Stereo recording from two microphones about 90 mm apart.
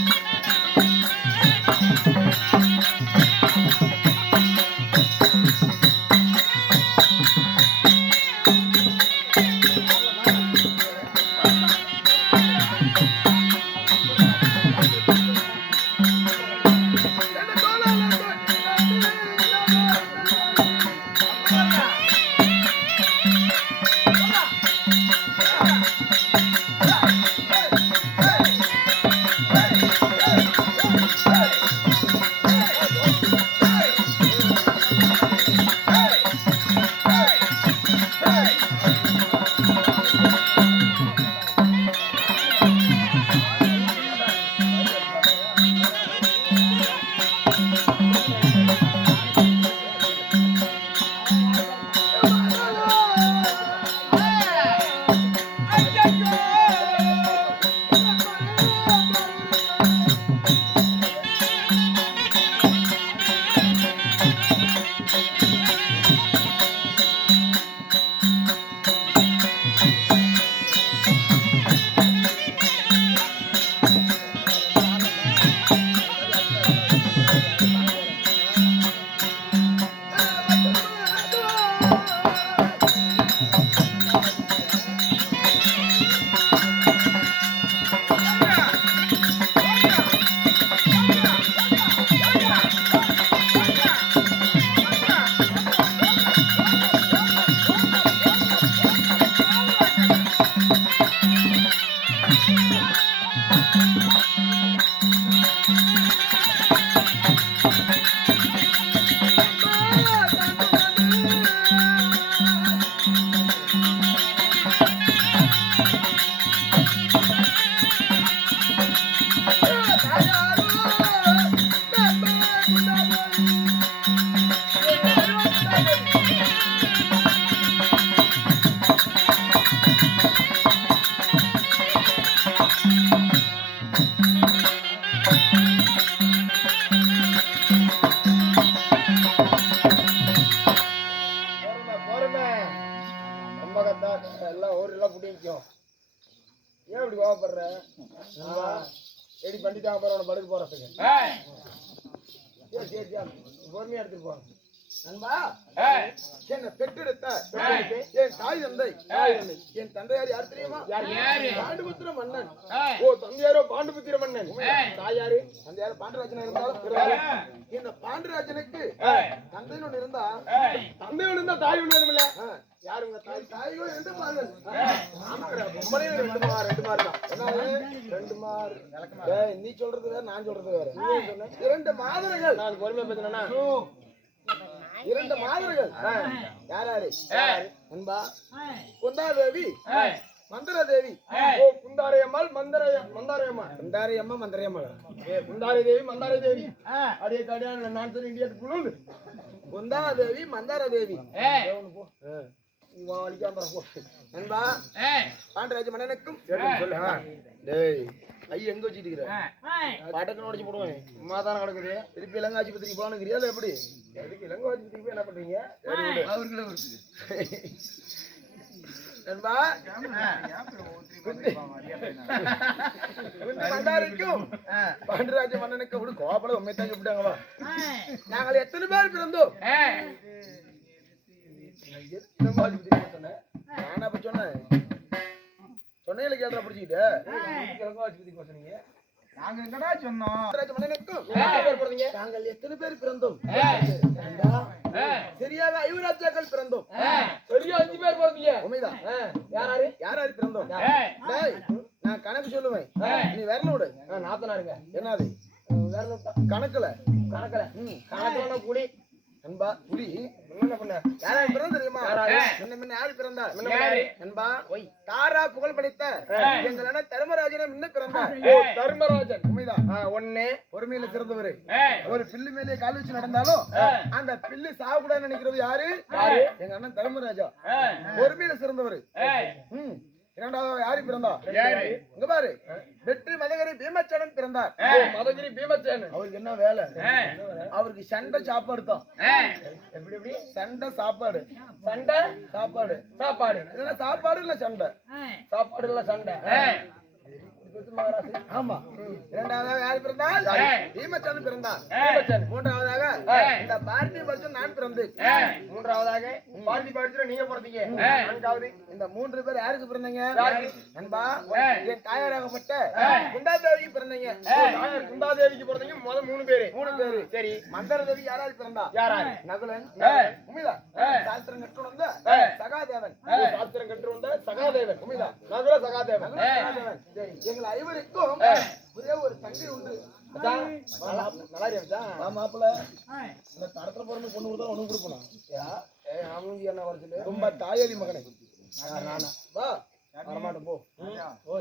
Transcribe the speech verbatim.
பாண்டராஜனுக்கு தந்தையோடு இருந்தா தந்தையோடு இருந்தா தாய் ஒண்ணு யாருங்க தாய் தாயோ ரெண்டு மாறு பொம்பளையும் ரெண்டு மாறு ரெண்டு மாறு தான் என்ன ரெண்டு மாறு நீ சொல்றது வேற நான் சொல்றது வேற ரெண்டு மாதங்கள் நான் பொறுமையா பேசுறேன்னா இரண்டு மாதர்கள் யார் யாரு அன்பா குந்தாதேவி மந்திரதேவி குந்தாரியம்மாள் மந்திர மந்தாரியம்மாள் குந்தாரியம்மா மந்திரியம்மாள் ஏ குந்தாரி தேவி மந்தாரி தேவி அடியே கடியான நான் சொல்லி இந்தியாக்கு புழுந்து குந்தாதேவி மந்தாரதேவி அன்பா பாண்டராஜ மன்னனுக்கும் டேய் ஐ எங்க வச்சிட்டு இருக்கிற பாட்டக்கு உடைச்சு போடுவேன் அம்மா தானே கிடக்குது திருப்பி இலங்கை ஆஸ்பத்திரிக்கு போகணுங்கிறியா இல்லை எப்படி எதுக்கு இலங்கை ஆஸ்பத்திரிக்கு என்ன பண்றீங்க நண்பா மந்தாருக்கும் பாண்டராஜ மன்னனுக்கு அப்படி கோபப்பட உண்மை தாங்க விட்டாங்கவா நாங்கள் எத்தனை பேர் பிறந்தோம் நானா அப்ப சொன்னேன் சொன்னையில கேள்ற பிடிச்சிக்கிட்டு சொன்னீங்க நாங்க எங்கடா சொன்னோம் நாங்கள் எத்தனை பேர் பிறந்தோம் சரியாக ஐவராஜாக்கள் பிறந்தோம் சரியா அஞ்சு பேர் பிறந்தீங்க உண்மைதான் யாராரு யாராரு பிறந்தோம் நான் கணக்கு சொல்லுவேன் நீ விரல விடு நாத்தனாருங்க என்னது கணக்குல கணக்குல கணக்குல கூடி அன்பா புடி என்ன பண்ண யாராரு பிறந்த தெரியுமா முன்ன முன்ன யாரு பிறந்தா அன்பா தாரா புகழ் படித்த எங்களான தர்மராஜன் முன்ன பிறந்தார் தர்மராஜன் உண்மைதான் ஒண்ணு பொறுமையில சிறந்தவரு ஒரு பில்லு மேலே கால் வச்சு நடந்தாலும் அந்த பில்லு சாப்பிடான்னு நினைக்கிறது யாரு எங்க அண்ணன் தர்மராஜா பொறுமையில சிறந்தவரு இரண்டாவது யாரு பிறந்தா இங்க பாரு வெற்றி மதகிரி பீமச்சேனன் பிறந்தார் மதகிரி பீமச்சேனன் அவருக்கு என்ன வேலை அவருக்கு சண்டை சாப்பாடு தான் எப்படி எப்படி சண்டை சாப்பாடு சண்டை சாப்பாடு சாப்பாடு இல்ல சாப்பாடு இல்ல சண்டை சாப்பாடு இல்ல சண்டை ஆமா இரண்டாவதாக யாரு பிறந்தால் பீமச்சேனன் பிறந்தார் மூன்றாவதாக இந்த பாரதி படிச்சு நான் பிறந்தேன் மூன்றாவதாக பாரதி படிச்சு நீங்க பிறந்தீங்க நான்காவது இந்த மூன்று பேர் யாருக்கு பிறந்தீங்க அன்பா என் தாயாராகப்பட்ட குந்தாதேவிக்கு பிறந்தீங்க குந்தாதேவிக்கு பிறந்தீங்க முதல் மூணு பேரு மூணு பேரு சரி மந்திரதேவி யாராவது பிறந்தா யாராரு நகுலன் உண்மைதா சாஸ்திரம் கற்று வந்த சகாதேவன் சாஸ்திரம் கற்று வந்த சகாதேவன் உண்மைதா நகுல சகாதேவன் சகாதேவன் சரி எங்கள் ஐவருக்கும் ஒரே ஒரு தங்கை உண்டு நல்லா இருக்கா மாப்பிள்ள இந்த தரத்துல பிறந்த பொண்ணு கொடுத்தா ஒண்ணு கொடுக்கணும் அவனுக்கு என்ன வரச்சு ரொம்ப தாயாளி மகனை நானா வா வரமாட்டேன் போ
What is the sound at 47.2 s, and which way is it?
Music, 10° right (ahead or behind).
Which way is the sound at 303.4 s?
5° left (ahead or behind).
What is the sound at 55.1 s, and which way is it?
Music, 25° right (ahead or behind).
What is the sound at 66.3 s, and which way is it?
Music, 15° right (ahead or behind).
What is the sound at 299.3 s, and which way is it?
A man's voice, 15° right (ahead or behind).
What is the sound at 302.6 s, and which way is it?
Music, 5° right (ahead or behind).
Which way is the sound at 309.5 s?
5° right (ahead or behind).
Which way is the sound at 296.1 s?
Centre (ahead or behind).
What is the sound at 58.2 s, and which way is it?
Music, 30° right (ahead or behind).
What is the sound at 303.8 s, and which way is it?
Music, 5° right (ahead or behind).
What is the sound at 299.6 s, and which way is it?
A man's voice, centre (ahead or behind).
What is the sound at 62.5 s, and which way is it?
Music, 20° right (ahead or behind).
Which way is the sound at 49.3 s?
70° right (ahead or behind).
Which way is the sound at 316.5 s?
5° right (ahead or behind).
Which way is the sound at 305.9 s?
Centre (ahead or behind).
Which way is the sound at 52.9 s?
25° right (ahead or behind).